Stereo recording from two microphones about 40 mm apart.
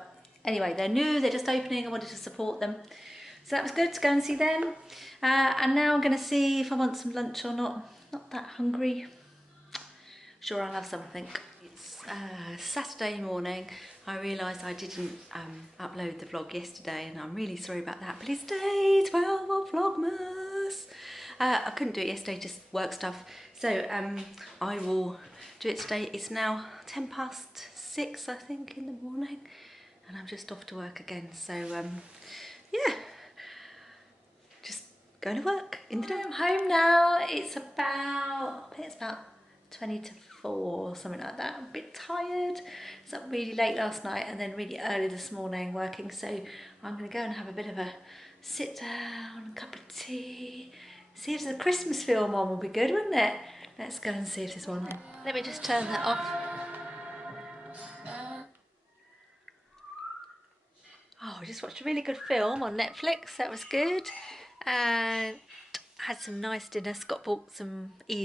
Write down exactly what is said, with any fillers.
Anyway, they're new, they're just opening, I wanted to support them. So that was good to go and see them. Uh, and now I'm going to see if I want some lunch or not. Not that hungry. Sure, I'll have something. It's uh, Saturday morning. I realised I didn't um, upload the vlog yesterday and I'm really sorry about that. But it's day twelve of Vlogmas. Uh, I couldn't do it yesterday, just work stuff. So um, I will do it today. It's now ten past six, I think, in the morning. And I'm just off to work again. So um, yeah, just going to work in the day. I'm home now. It's about, I think it's about twenty to four or something like that. I'm a bit tired. I was up really late last night and then really early this morning working. So I'm going to go and have a bit of a sit down, a cup of tea. See if there's a Christmas film on, will be good, wouldn't it? Let's go and see if there's one on. Let me just turn that off. Oh, I just watched a really good film on Netflix. That was good. And had some nice dinner. Scott bought some easy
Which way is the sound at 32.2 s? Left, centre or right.
Centre.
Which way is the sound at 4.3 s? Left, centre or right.
Centre.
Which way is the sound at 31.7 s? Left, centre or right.
Centre.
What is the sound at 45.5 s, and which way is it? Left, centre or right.
A woman's voice, centre.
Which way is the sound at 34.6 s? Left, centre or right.
Centre.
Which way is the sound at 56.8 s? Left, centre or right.
Right.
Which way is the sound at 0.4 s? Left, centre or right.
Centre.